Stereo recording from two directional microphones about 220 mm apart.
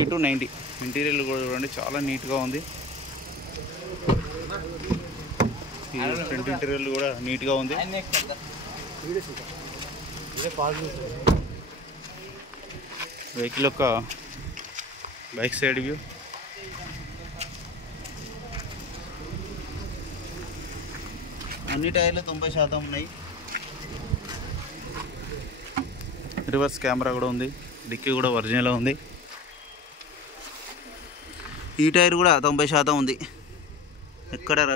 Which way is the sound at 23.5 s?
50° right (ahead or behind).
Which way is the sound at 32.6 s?
Centre (ahead or behind).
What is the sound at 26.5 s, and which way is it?
Speech, 5° right (ahead or behind).